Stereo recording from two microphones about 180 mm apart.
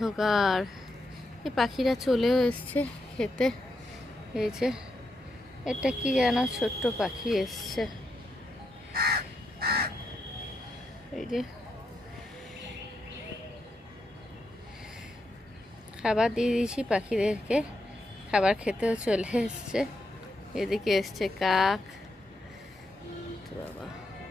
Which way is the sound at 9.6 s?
60° right (ahead or behind).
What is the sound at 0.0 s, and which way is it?
Speech, centre (ahead or behind).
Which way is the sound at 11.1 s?
Centre (ahead or behind).